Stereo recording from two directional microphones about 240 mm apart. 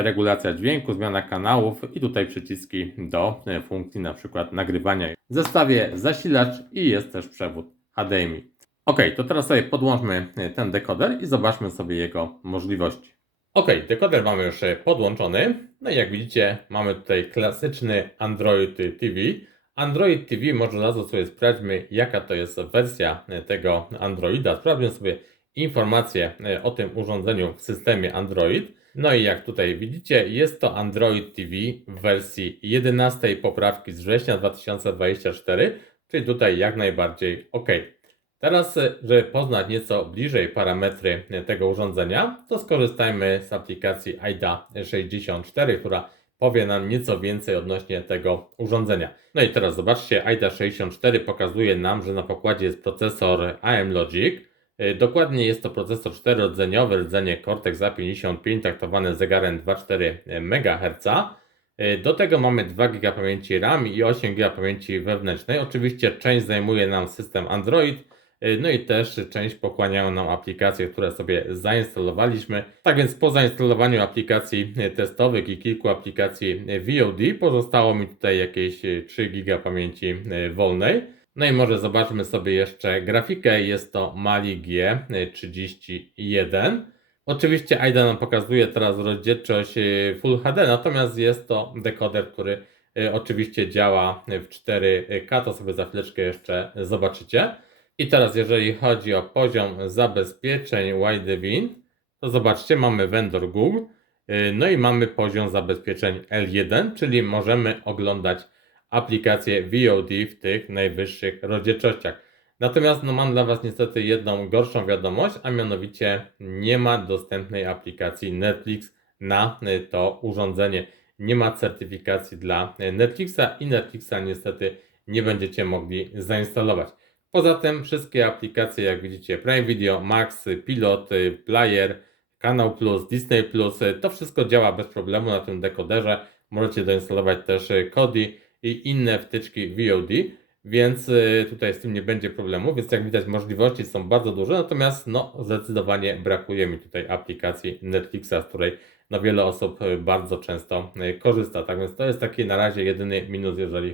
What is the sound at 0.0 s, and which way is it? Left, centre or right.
Speech, centre.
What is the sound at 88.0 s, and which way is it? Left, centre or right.
Speech, right.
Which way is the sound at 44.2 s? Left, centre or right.
Right.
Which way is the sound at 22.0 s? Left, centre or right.
Right.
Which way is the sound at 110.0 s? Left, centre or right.
Right.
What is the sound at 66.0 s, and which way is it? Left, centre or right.
Speech, right.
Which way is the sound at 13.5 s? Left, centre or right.
Right.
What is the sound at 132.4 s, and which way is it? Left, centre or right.
Speech, right.